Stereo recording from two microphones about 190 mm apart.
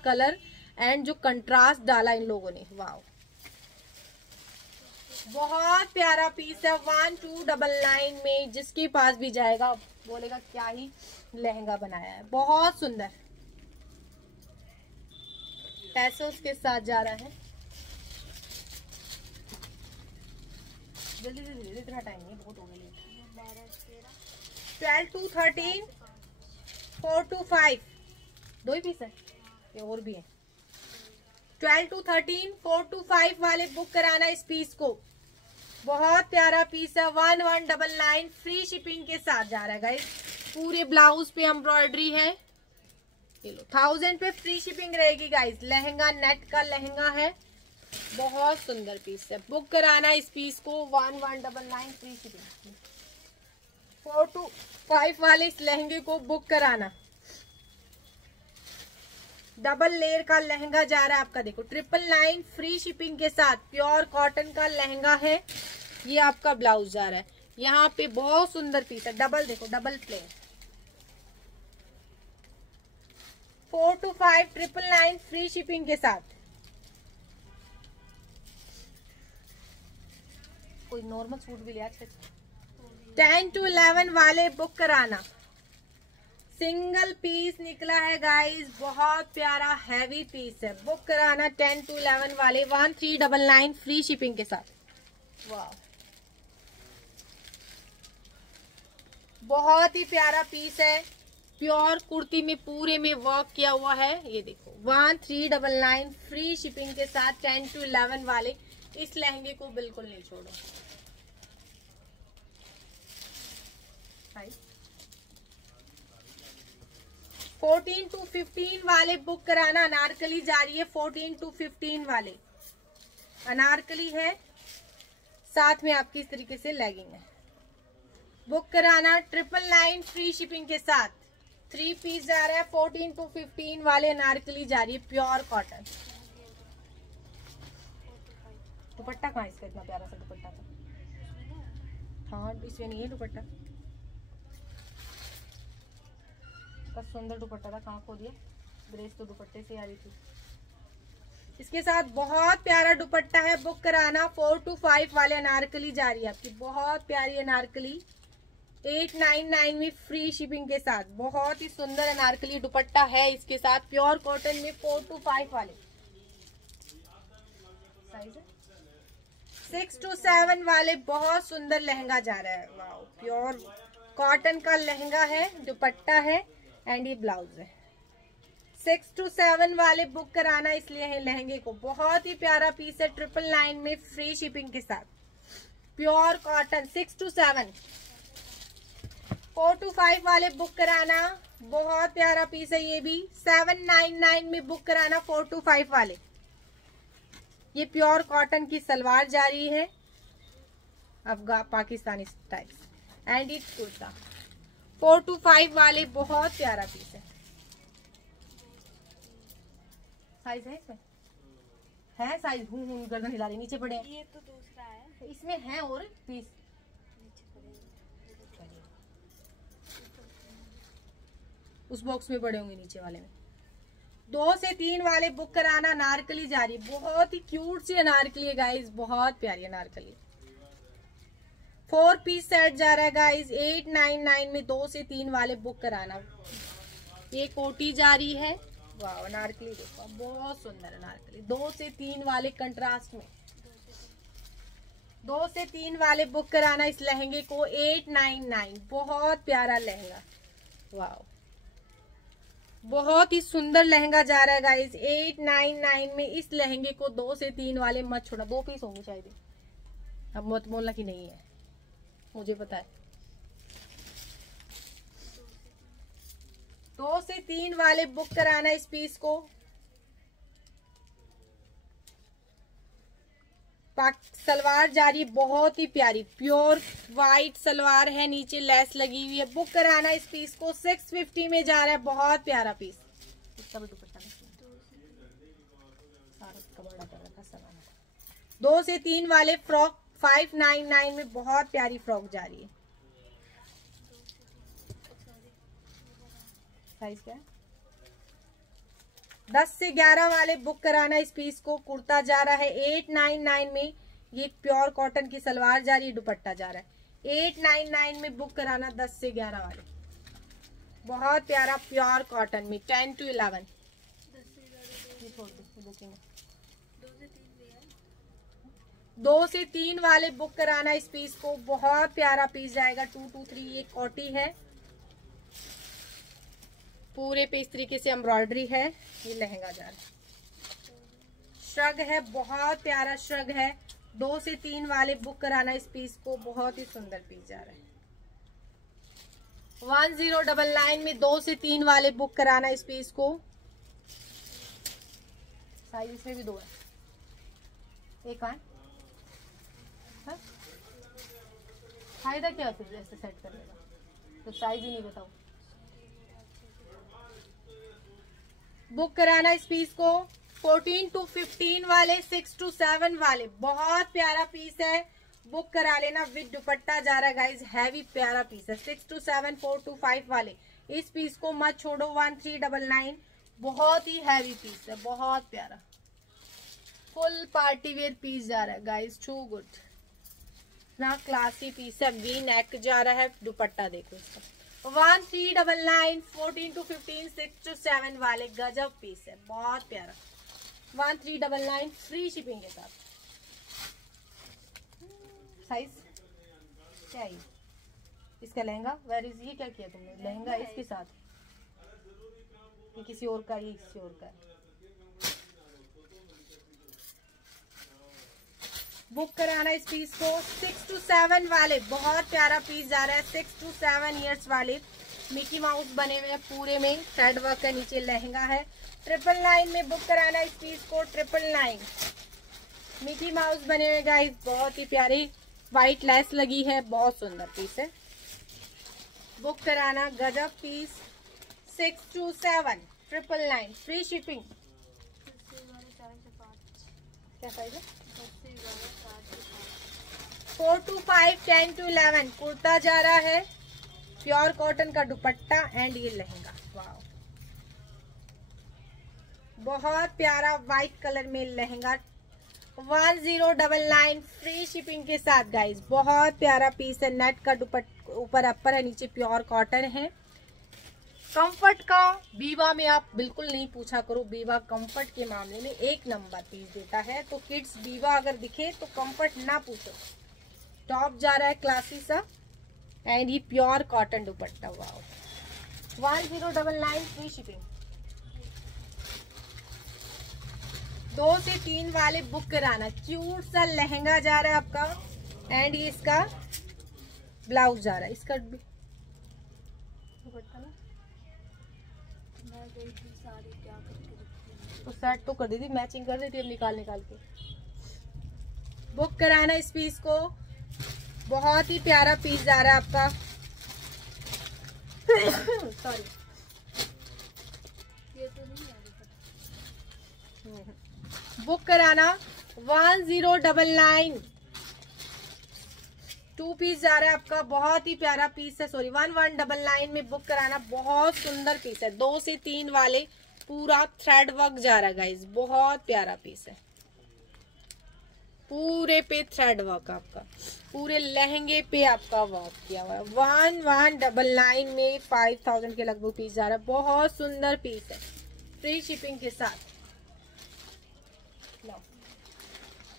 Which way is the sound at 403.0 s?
15° left (ahead or behind).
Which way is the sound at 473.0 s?
25° left (ahead or behind).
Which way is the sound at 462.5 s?
10° left (ahead or behind).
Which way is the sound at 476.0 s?
15° left (ahead or behind).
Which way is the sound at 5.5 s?
15° left (ahead or behind).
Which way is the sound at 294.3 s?
35° right (ahead or behind).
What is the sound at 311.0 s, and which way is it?
A woman's voice, 15° left (ahead or behind).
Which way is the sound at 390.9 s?
15° left (ahead or behind).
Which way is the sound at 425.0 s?
25° left (ahead or behind).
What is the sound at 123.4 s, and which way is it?
Speech, 15° left (ahead or behind).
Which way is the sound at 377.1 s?
20° left (ahead or behind).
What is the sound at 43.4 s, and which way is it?
Speech, 20° left (ahead or behind).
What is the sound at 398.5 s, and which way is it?
A woman's voice, 10° left (ahead or behind).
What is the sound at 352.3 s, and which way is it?
A woman's voice, 15° left (ahead or behind).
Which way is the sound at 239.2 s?
10° left (ahead or behind).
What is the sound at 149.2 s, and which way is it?
A woman's voice, 15° left (ahead or behind).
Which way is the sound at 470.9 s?
20° left (ahead or behind).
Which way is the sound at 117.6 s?
15° left (ahead or behind).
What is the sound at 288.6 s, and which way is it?
Speech, 15° left (ahead or behind).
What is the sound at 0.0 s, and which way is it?
A woman's voice, 20° left (ahead or behind).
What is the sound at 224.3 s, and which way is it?
A woman's voice, 15° left (ahead or behind).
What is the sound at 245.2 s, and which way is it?
A woman's voice, 15° left (ahead or behind).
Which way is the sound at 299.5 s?
15° left (ahead or behind).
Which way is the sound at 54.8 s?
20° left (ahead or behind).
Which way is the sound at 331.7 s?
10° left (ahead or behind).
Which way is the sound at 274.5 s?
20° left (ahead or behind).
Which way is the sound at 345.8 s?
15° left (ahead or behind).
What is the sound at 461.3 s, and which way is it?
A child's voice, 10° left (ahead or behind).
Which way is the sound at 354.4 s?
20° left (ahead or behind).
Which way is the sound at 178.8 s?
20° left (ahead or behind).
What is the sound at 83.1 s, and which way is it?
Child singing, 20° left (ahead or behind).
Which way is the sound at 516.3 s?
20° left (ahead or behind).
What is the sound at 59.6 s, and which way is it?
Speech, 10° left (ahead or behind).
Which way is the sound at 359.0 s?
20° left (ahead or behind).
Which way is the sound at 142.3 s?
15° left (ahead or behind).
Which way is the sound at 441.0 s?
15° left (ahead or behind).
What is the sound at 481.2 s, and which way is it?
Speech, 15° left (ahead or behind).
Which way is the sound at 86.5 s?
15° left (ahead or behind).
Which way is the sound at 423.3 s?
20° left (ahead or behind).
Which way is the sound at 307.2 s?
15° left (ahead or behind).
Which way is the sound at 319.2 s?
20° left (ahead or behind).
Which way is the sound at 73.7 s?
15° left (ahead or behind).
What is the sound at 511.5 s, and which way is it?
Speech, 20° left (ahead or behind).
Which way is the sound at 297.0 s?
10° left (ahead or behind).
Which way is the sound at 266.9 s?
15° left (ahead or behind).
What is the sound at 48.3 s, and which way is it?
Speech, 30° left (ahead or behind).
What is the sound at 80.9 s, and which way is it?
Child singing, 15° left (ahead or behind).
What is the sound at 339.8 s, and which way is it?
Speech, 20° left (ahead or behind).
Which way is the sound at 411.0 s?
15° left (ahead or behind).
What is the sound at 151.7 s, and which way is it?
A woman's voice, 15° left (ahead or behind).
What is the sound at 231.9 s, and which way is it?
Speech, 20° left (ahead or behind).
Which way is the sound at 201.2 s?
20° left (ahead or behind).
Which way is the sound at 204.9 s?
30° left (ahead or behind).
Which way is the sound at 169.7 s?
15° left (ahead or behind).